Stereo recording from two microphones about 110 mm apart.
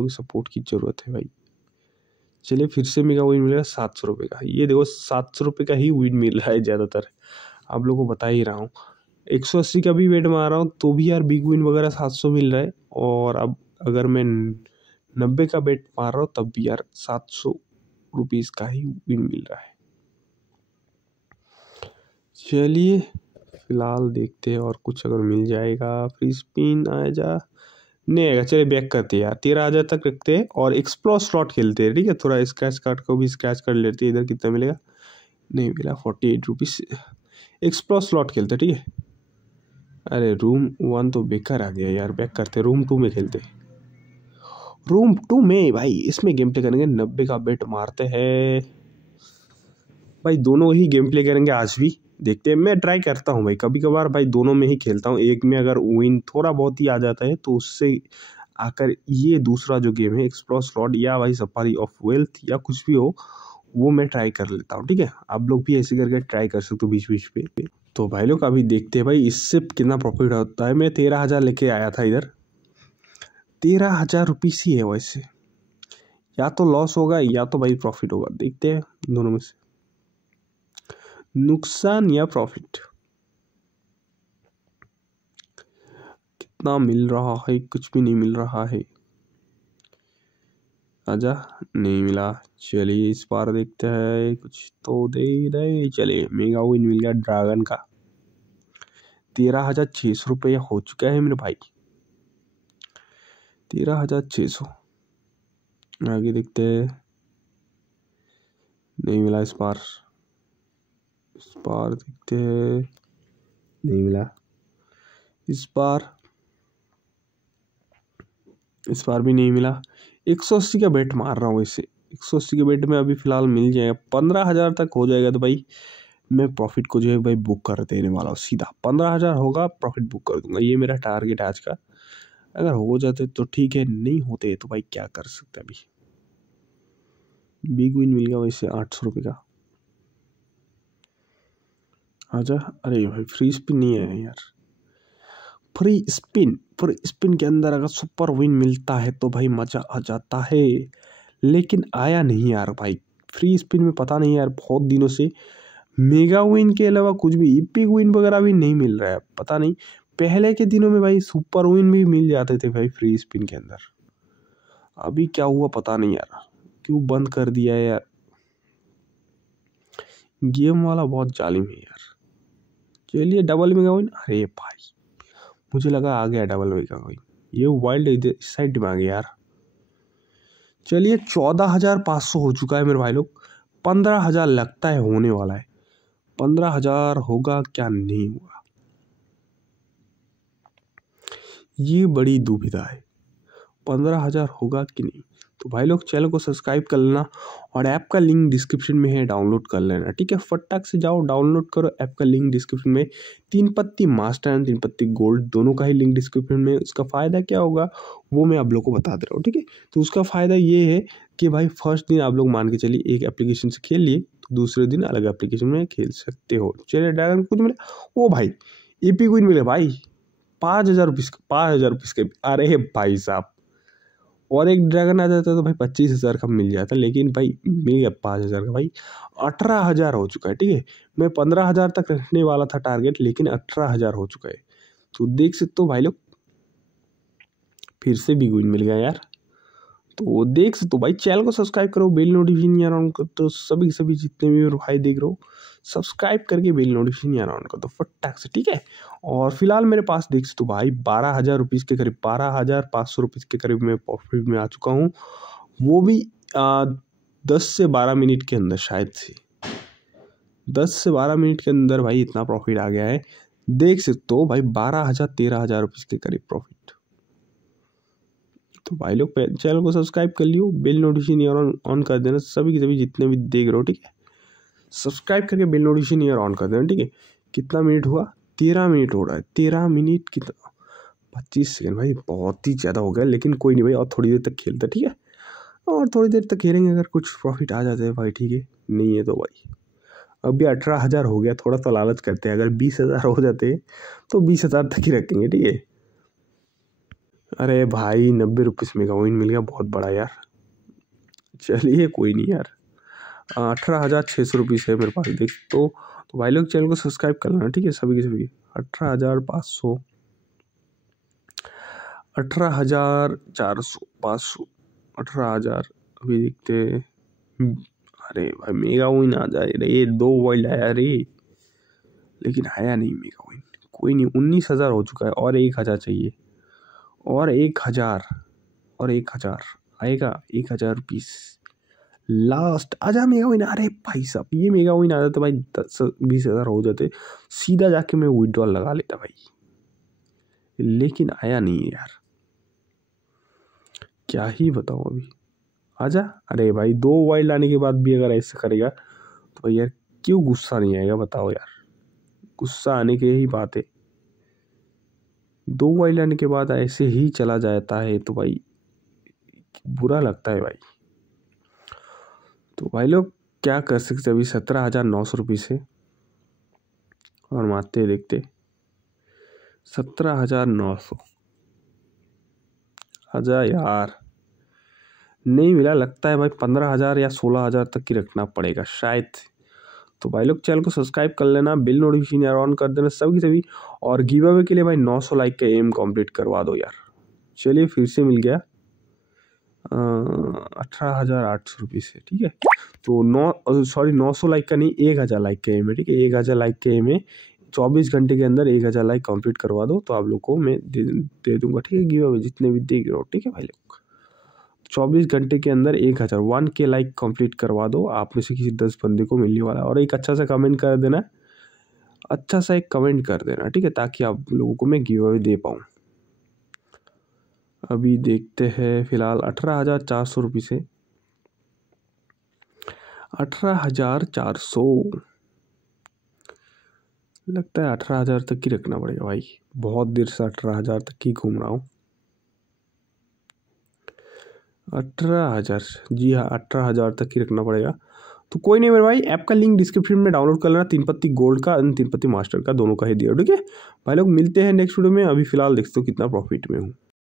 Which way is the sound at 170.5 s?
50° right (ahead or behind).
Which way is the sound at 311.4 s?
40° right (ahead or behind).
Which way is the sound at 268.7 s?
50° right (ahead or behind).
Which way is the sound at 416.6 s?
45° right (ahead or behind).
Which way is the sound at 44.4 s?
45° right (ahead or behind).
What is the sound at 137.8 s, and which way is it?
Speech, 45° right (ahead or behind).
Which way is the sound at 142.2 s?
50° right (ahead or behind).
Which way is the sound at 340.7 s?
45° right (ahead or behind).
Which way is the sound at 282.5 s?
25° right (ahead or behind).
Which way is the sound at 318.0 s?
35° right (ahead or behind).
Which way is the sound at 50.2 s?
35° right (ahead or behind).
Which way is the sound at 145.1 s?
45° right (ahead or behind).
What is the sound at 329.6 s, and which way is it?
Speech, 40° right (ahead or behind).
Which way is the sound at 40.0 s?
50° right (ahead or behind).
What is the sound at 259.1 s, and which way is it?
Speech, 50° right (ahead or behind).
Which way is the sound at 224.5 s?
40° right (ahead or behind).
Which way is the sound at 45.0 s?
35° right (ahead or behind).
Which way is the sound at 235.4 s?
45° right (ahead or behind).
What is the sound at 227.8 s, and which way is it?
Speech, 45° right (ahead or behind).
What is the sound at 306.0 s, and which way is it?
Speech, 35° right (ahead or behind).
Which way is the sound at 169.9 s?
50° right (ahead or behind).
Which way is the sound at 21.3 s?
30° right (ahead or behind).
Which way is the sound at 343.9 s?
45° right (ahead or behind).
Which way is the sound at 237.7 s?
45° right (ahead or behind).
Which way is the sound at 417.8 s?
45° right (ahead or behind).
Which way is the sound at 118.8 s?
50° right (ahead or behind).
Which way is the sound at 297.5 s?
45° right (ahead or behind).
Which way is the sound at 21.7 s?
55° right (ahead or behind).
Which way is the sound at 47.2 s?
50° right (ahead or behind).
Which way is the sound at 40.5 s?
30° right (ahead or behind).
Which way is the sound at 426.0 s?
40° right (ahead or behind).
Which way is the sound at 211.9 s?
45° right (ahead or behind).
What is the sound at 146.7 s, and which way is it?
Speech, 50° right (ahead or behind).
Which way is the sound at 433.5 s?
45° right (ahead or behind).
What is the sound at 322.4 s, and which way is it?
Speech, 40° right (ahead or behind).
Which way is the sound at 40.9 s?
45° right (ahead or behind).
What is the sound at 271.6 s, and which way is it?
Speech, 40° right (ahead or behind).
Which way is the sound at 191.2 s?
50° right (ahead or behind).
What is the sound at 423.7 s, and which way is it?
Speech, 45° right (ahead or behind).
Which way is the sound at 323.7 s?
35° right (ahead or behind).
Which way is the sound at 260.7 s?
45° right (ahead or behind).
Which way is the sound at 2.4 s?
50° right (ahead or behind).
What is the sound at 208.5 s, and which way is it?
Speech, 75° right (ahead or behind).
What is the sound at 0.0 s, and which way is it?
Speech, 45° right (ahead or behind).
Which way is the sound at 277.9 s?
40° right (ahead or behind).